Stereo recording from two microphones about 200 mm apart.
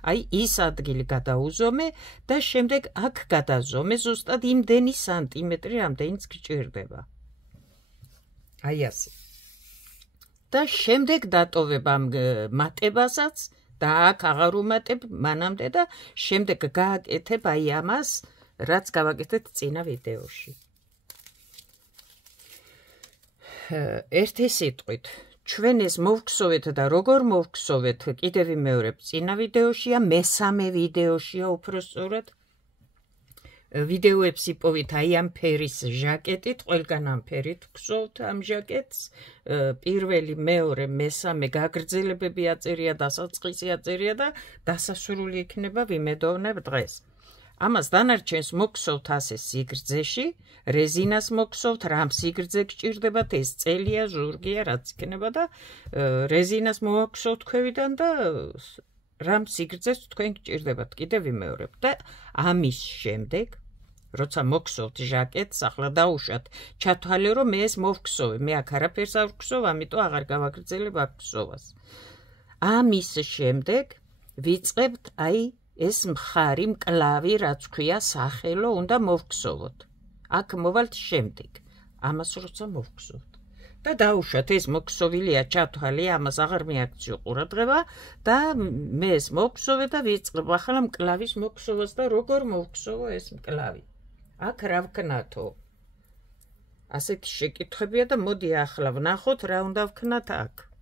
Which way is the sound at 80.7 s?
25° right (ahead or behind).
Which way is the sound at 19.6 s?
30° right (ahead or behind).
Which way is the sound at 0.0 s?
25° right (ahead or behind).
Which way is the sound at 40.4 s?
30° right (ahead or behind).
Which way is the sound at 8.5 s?
45° right (ahead or behind).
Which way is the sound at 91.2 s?
40° right (ahead or behind).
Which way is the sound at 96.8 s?
20° right (ahead or behind).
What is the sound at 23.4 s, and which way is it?
Speech, 50° right (ahead or behind).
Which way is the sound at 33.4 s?
40° right (ahead or behind).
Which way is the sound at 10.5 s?
20° right (ahead or behind).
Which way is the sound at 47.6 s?
25° right (ahead or behind).